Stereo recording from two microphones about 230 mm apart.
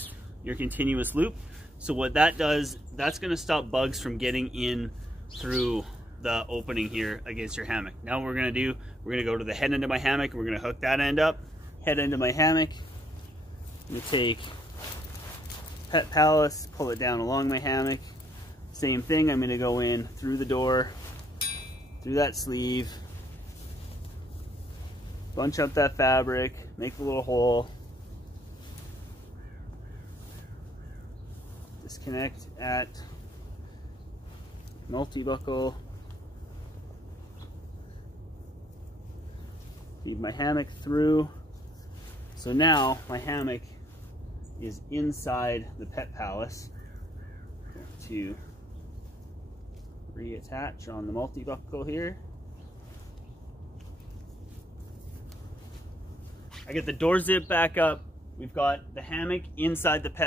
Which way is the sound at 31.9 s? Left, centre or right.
Centre.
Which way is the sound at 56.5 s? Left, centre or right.
Centre.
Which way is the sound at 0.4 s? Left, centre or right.
Centre.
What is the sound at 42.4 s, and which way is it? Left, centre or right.
Speech, centre.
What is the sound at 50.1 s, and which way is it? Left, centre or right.
Speech, centre.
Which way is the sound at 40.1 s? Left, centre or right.
Centre.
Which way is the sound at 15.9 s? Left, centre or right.
Centre.